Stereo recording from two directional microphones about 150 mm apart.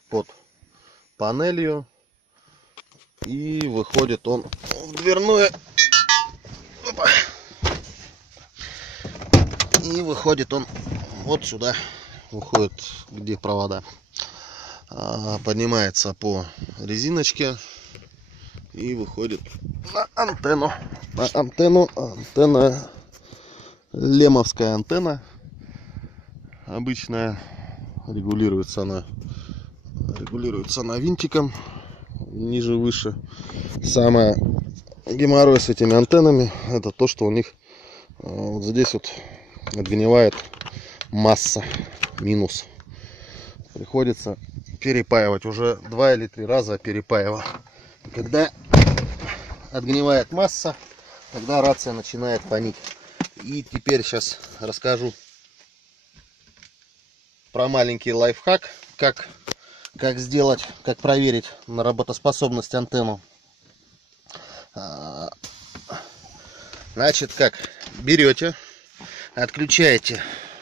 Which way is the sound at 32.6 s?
40° left (ahead or behind).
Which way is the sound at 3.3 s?
30° right (ahead or behind).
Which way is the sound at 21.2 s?
30° left (ahead or behind).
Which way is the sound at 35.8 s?
10° left (ahead or behind).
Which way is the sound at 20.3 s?
10° right (ahead or behind).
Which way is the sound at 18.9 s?
45° right (ahead or behind).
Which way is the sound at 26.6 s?
Centre (ahead or behind).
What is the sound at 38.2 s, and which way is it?
Speech, 10° right (ahead or behind).